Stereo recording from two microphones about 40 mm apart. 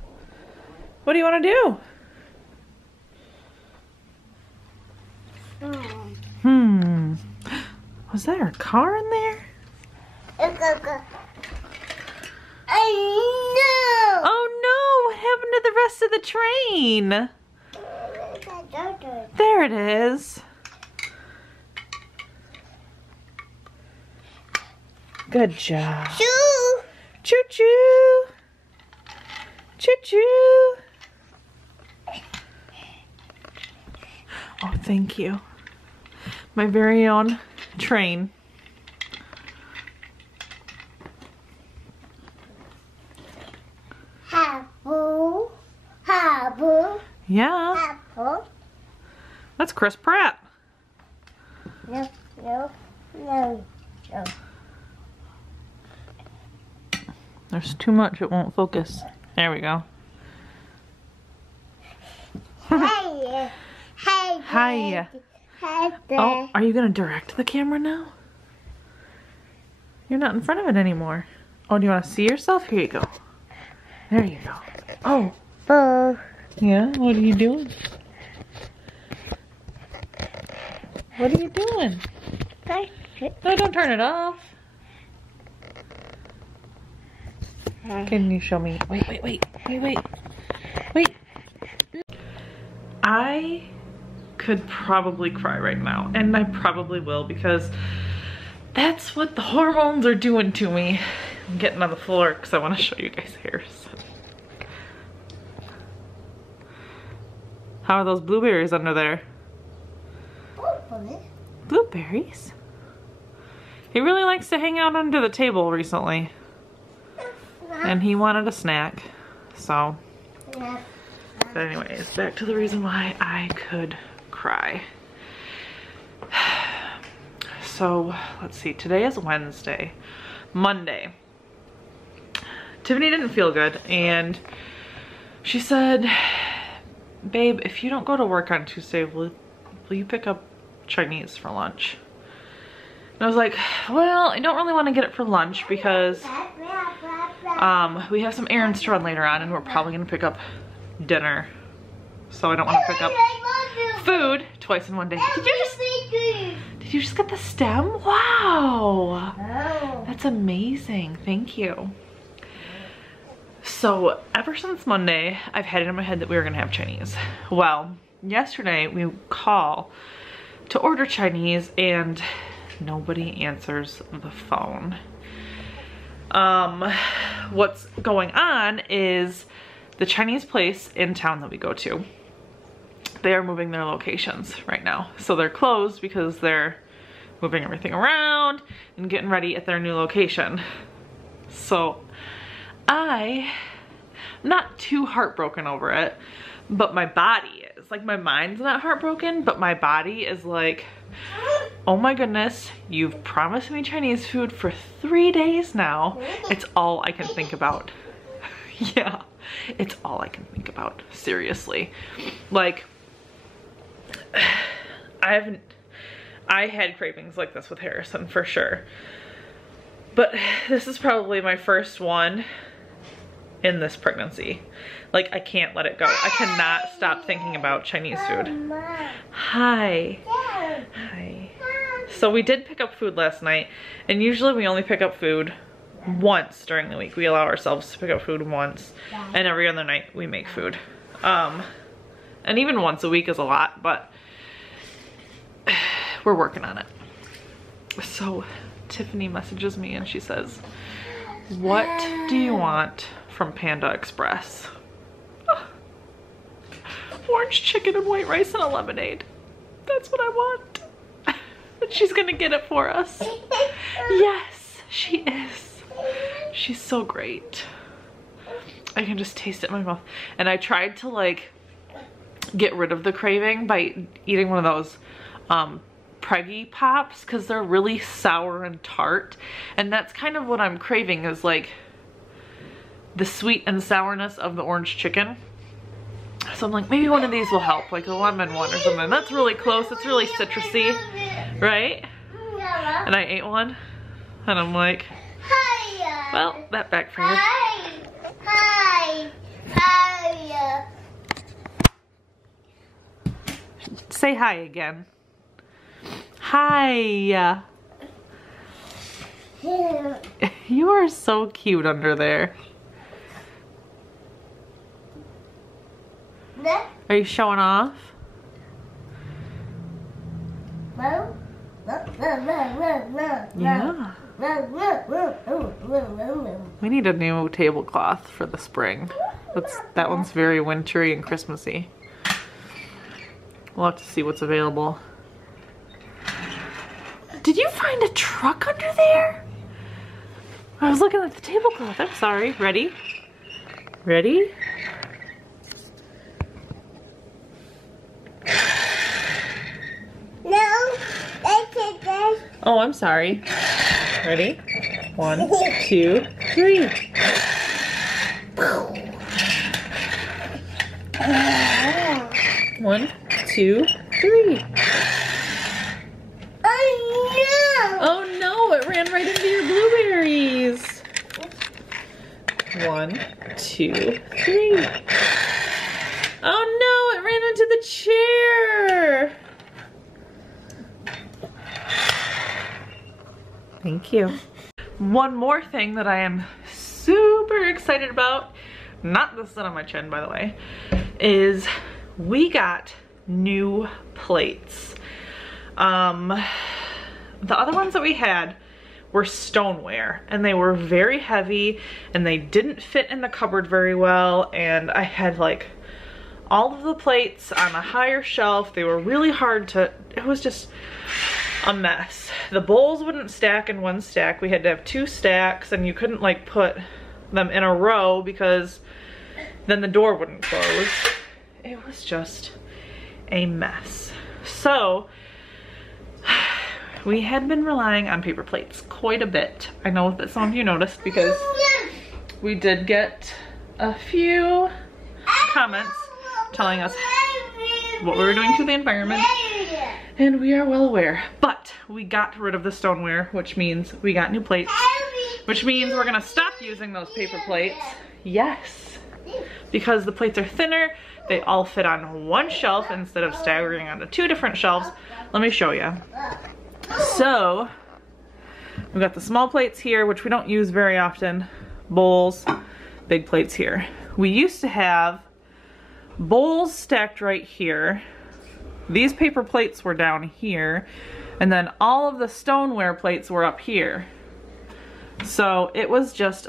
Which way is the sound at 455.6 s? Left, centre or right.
Right.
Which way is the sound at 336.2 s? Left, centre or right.
Centre.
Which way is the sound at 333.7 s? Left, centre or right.
Centre.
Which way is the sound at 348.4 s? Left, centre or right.
Centre.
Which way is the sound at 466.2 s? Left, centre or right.
Centre.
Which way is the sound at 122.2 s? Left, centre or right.
Centre.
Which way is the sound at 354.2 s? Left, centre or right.
Centre.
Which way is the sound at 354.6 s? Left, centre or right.
Left.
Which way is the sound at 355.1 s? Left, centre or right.
Centre.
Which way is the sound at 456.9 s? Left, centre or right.
Centre.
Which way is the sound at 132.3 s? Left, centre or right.
Centre.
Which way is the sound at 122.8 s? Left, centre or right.
Centre.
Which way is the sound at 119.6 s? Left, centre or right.
Centre.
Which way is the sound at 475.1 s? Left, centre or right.
Centre.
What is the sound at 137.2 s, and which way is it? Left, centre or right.
Speech, centre.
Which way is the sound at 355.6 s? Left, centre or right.
Centre.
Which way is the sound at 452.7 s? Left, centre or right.
Centre.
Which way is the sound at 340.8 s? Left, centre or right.
Centre.